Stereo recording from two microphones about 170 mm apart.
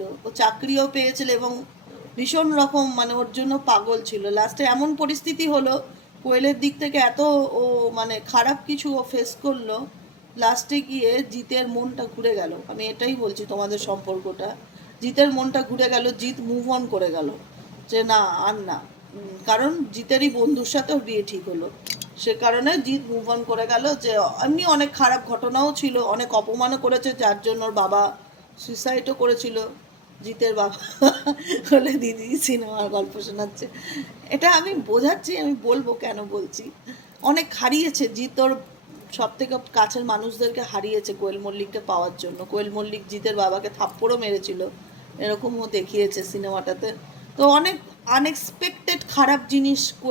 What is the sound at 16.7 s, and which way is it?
A woman's voice, 40° right (ahead or behind).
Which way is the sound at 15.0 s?
40° right (ahead or behind).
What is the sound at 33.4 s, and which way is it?
A woman's voice, 40° right (ahead or behind).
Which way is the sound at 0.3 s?
40° right (ahead or behind).